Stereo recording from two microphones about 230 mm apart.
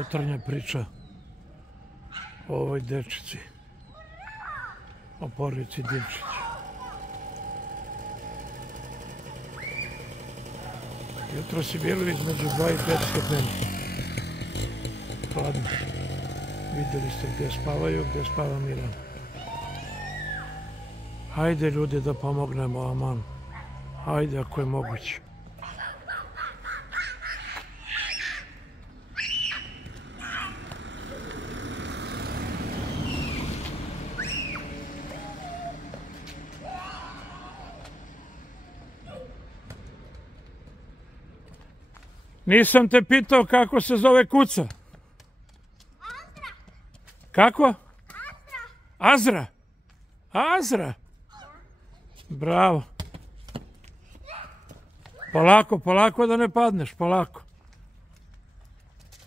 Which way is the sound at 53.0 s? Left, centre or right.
Right.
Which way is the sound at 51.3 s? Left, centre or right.
Centre.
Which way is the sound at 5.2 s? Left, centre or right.
Centre.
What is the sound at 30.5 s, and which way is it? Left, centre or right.
Vehicle, right.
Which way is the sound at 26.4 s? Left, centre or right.
Right.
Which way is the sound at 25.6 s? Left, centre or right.
Right.